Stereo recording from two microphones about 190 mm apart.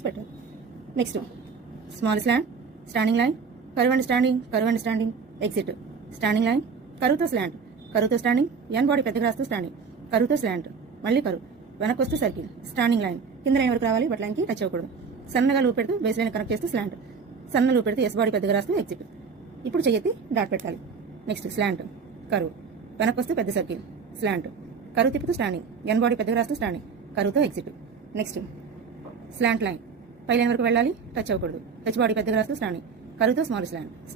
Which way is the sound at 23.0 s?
65° right (ahead or behind).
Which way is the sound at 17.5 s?
65° right (ahead or behind).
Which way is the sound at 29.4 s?
70° right (ahead or behind).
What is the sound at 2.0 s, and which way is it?
A woman's voice, 65° right (ahead or behind).